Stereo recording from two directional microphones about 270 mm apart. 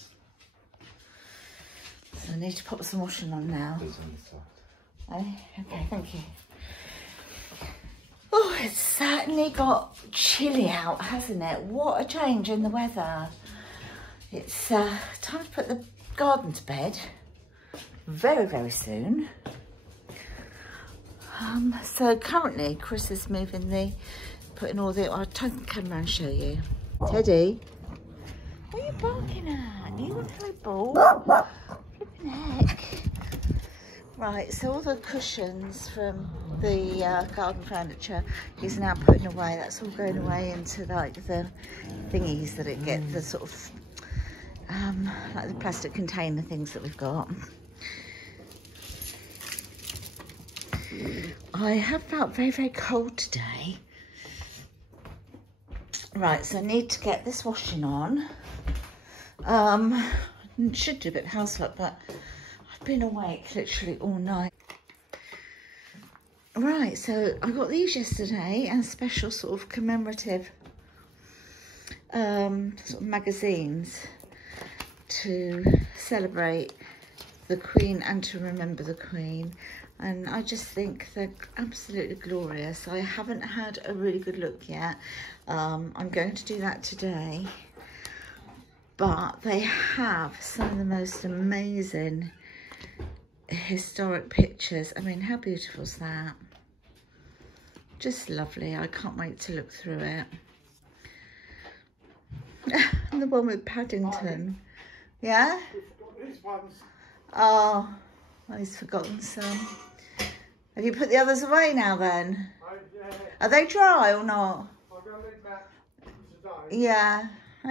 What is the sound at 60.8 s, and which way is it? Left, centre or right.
Speech, right.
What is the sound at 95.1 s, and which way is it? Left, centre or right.
Speech, right.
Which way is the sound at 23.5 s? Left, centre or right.
Centre.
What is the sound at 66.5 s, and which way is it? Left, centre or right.
A woman's voice, centre.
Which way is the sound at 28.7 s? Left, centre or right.
Centre.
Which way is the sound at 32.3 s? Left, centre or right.
Centre.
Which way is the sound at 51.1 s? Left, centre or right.
Centre.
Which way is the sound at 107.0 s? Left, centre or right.
Centre.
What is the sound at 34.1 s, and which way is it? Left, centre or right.
Speech, centre.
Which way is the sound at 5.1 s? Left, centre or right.
Centre.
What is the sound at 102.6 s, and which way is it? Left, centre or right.
Speech, centre.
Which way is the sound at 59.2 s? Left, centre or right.
Centre.